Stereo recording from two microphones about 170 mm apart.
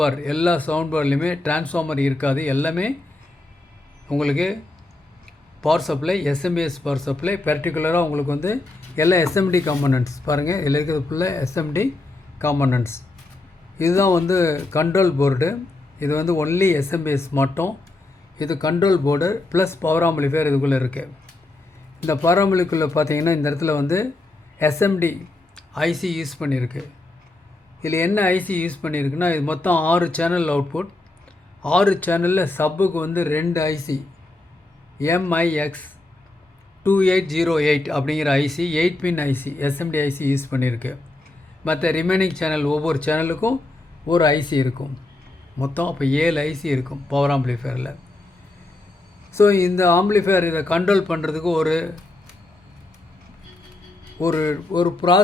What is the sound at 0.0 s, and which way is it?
Speech, 5° left (ahead or behind).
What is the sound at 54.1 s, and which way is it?
Speech, 15° left (ahead or behind).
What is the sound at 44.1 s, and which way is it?
Speech, 25° left (ahead or behind).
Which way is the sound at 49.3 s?
15° left (ahead or behind).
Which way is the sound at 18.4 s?
20° left (ahead or behind).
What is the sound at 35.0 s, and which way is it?
Speech, 15° left (ahead or behind).